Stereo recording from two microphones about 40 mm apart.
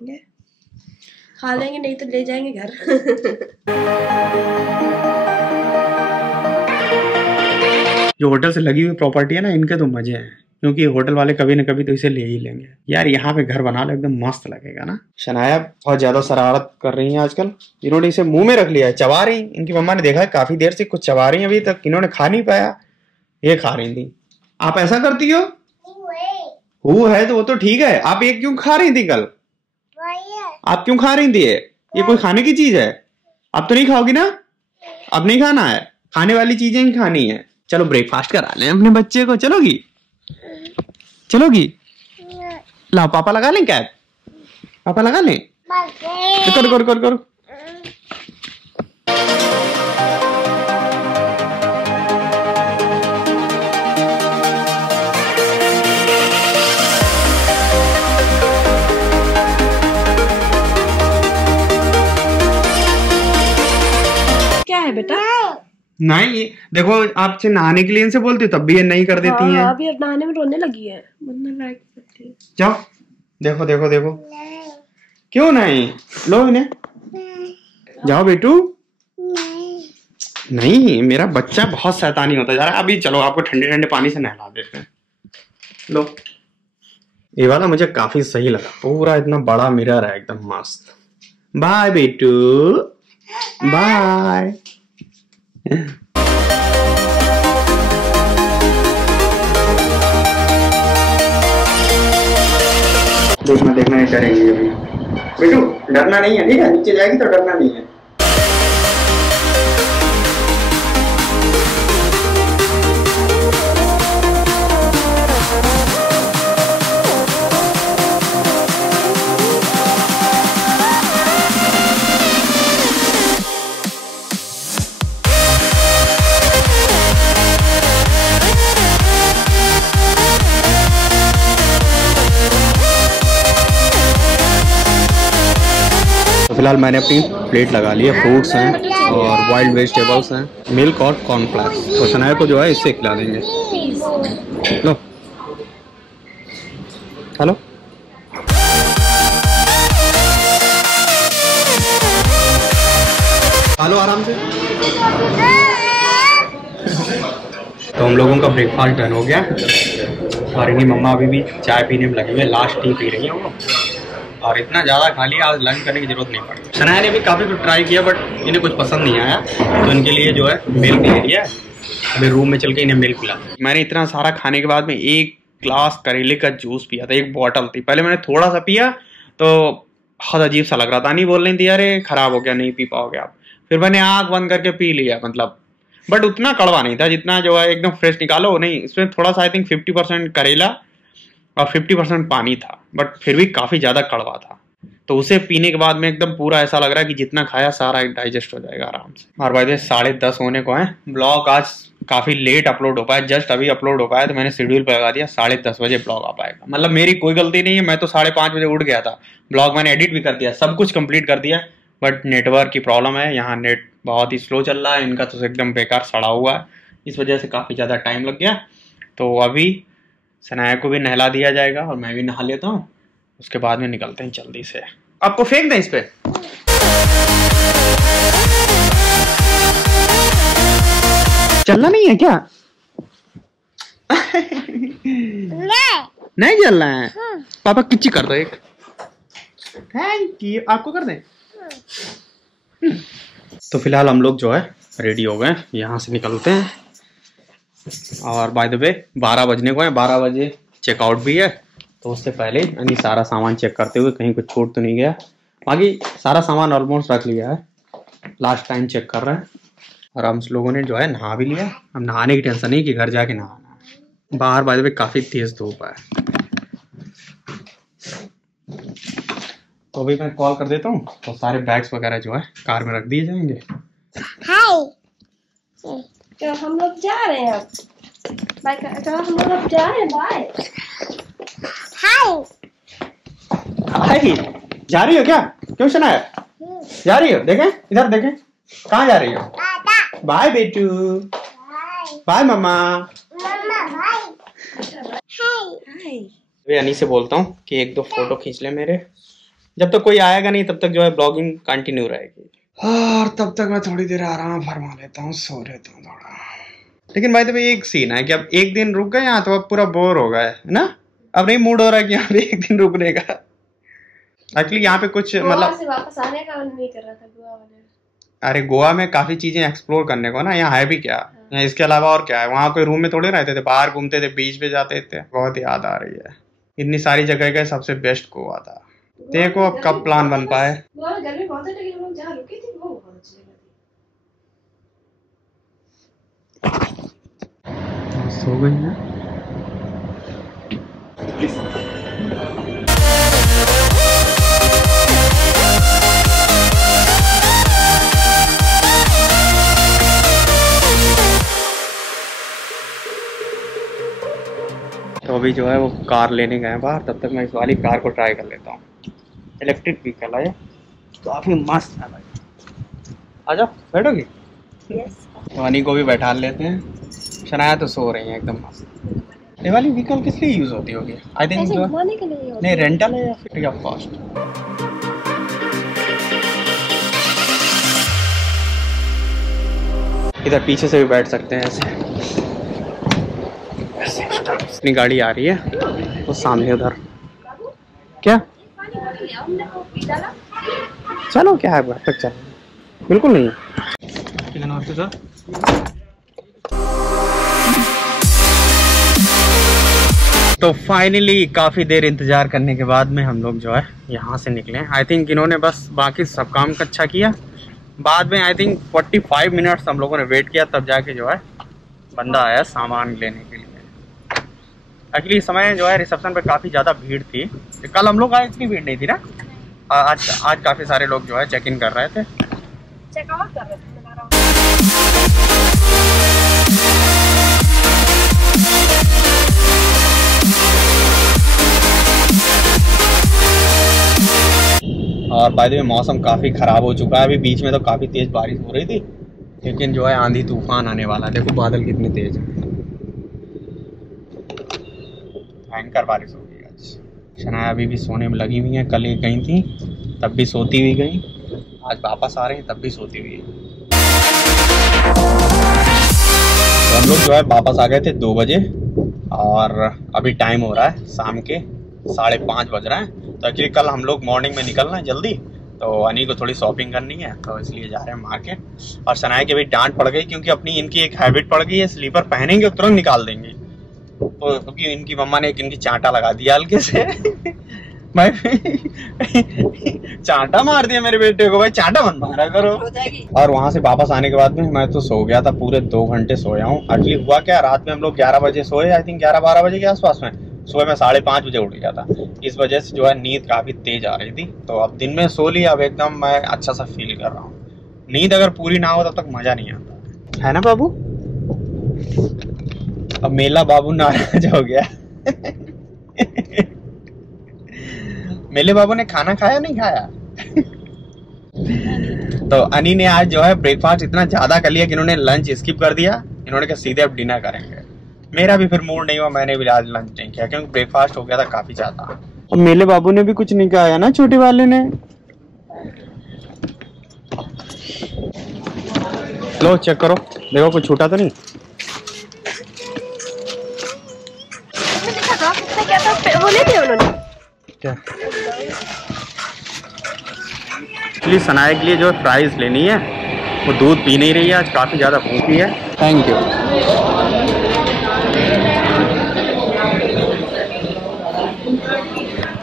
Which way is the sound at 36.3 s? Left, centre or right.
Centre.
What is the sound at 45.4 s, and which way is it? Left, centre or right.
A child's voice, left.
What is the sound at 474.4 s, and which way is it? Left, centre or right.
A man's voice, centre.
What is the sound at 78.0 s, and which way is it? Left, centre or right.
Speech, left.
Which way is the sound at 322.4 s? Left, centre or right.
Left.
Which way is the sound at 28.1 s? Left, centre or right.
Centre.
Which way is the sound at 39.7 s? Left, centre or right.
Left.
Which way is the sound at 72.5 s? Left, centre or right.
Left.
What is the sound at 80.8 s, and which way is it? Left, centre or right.
Speech, left.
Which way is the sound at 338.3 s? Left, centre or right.
Left.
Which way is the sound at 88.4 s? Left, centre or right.
Left.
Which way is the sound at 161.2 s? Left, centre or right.
Centre.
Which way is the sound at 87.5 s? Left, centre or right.
Centre.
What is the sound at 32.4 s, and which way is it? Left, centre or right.
Speech, centre.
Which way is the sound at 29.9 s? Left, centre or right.
Left.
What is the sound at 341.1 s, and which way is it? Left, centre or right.
Music, centre.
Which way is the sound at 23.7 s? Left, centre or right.
Left.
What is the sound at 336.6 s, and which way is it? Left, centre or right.
Cat, left.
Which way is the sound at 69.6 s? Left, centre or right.
Left.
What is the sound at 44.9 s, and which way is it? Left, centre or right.
Speech, left.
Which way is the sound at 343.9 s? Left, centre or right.
Centre.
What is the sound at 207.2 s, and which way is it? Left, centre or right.
Speech, left.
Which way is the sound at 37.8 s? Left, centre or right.
Left.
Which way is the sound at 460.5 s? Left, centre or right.
Centre.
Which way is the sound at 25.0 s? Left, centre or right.
Centre.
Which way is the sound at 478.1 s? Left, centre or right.
Left.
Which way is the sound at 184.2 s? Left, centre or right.
Left.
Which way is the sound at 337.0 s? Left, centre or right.
Centre.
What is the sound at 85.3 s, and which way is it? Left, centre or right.
Typing, left.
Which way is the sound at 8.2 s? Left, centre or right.
Left.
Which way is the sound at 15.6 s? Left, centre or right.
Left.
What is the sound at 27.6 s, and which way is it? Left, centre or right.
Speech, centre.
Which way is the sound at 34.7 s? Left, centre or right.
Left.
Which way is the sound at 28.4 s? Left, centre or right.
Centre.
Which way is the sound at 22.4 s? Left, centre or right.
Centre.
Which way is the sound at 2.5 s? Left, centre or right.
Centre.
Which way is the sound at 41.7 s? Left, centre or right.
Left.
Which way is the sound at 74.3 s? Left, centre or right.
Left.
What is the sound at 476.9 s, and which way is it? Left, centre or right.
Speech, left.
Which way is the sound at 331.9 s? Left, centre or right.
Left.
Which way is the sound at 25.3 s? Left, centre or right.
Left.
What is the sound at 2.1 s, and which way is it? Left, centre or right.
Speech, left.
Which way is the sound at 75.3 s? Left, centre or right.
Left.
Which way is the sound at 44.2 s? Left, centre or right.
Centre.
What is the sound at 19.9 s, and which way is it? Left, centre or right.
Speech, centre.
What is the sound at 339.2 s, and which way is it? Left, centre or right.
Vehicle, centre.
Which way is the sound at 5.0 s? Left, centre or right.
Centre.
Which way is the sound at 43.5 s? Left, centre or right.
Centre.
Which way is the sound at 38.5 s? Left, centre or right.
Centre.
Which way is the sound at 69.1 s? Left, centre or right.
Left.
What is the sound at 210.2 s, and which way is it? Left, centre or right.
Speech, left.